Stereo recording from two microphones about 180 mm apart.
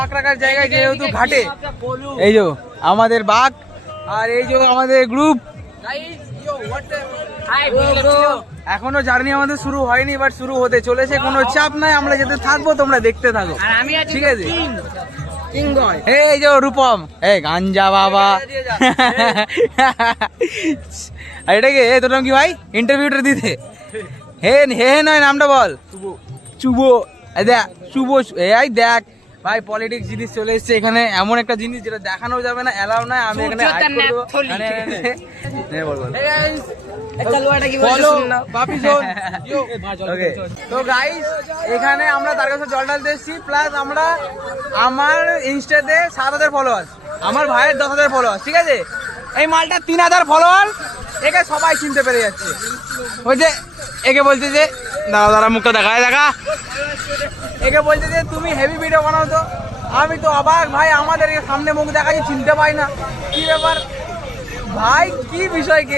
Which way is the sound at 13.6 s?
65° right (ahead or behind).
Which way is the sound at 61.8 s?
Centre (ahead or behind).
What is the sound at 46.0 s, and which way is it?
Speech, 15° right (ahead or behind).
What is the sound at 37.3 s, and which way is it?
A man's voice, 40° left (ahead or behind).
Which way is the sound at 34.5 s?
Centre (ahead or behind).